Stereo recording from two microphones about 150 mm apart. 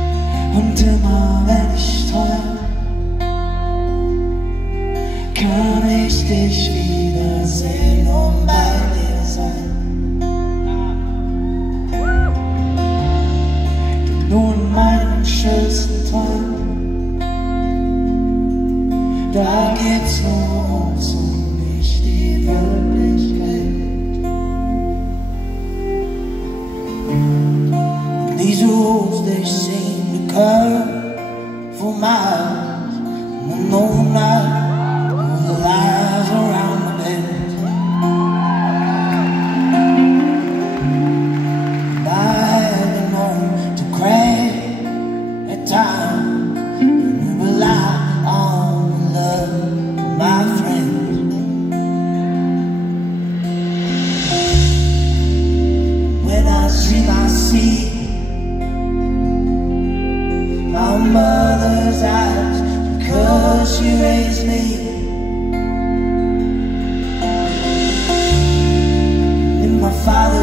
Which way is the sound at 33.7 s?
40° right (ahead or behind).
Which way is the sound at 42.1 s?
35° right (ahead or behind).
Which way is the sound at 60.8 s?
40° right (ahead or behind).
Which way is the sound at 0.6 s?
40° right (ahead or behind).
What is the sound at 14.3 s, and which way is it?
Music, 40° right (ahead or behind).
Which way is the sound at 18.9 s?
40° right (ahead or behind).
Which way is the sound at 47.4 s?
40° right (ahead or behind).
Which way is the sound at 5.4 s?
40° right (ahead or behind).